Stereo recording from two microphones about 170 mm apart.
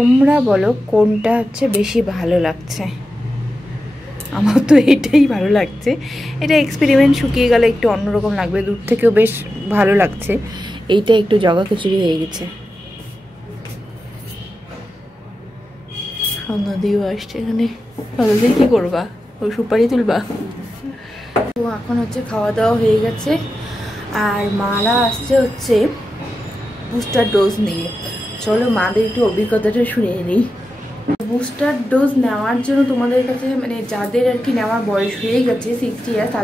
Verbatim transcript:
তোমরা বলো কোনটা হচ্ছে বেশি ভালো লাগছে? আমার তো এটাই ভালো লাগছে। এটা এক্সপেরিমেন্ট, শুকিয়ে গেলে একটু অন্যরকম লাগবে, দূর থেকেও বেশ ভালো লাগছে। এইটা একটু জগা খিচুড়ি হয়ে গেছে। নদীও আসছে এখানে। নদী কি করবা? ওই সুপারি তুলবা? তো এখন হচ্ছে খাওয়া দাওয়া হয়ে গেছে, আর মারা আসছে হচ্ছে বুস্টার ডোজ নিয়ে। চলো মাদের একটু অভিজ্ঞতাটা শুনিয়ে নিই। বুস্টার ডোজ নেওয়ার জন্য তোমাদের কাছে মানে যাদের আর কি নেওয়ার বয়স হয়ে গেছে সিক্সটি ইয়ার্স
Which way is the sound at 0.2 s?
5° right (ahead or behind).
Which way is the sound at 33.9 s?
Centre (ahead or behind).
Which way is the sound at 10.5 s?
25° right (ahead or behind).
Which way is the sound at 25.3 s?
Centre (ahead or behind).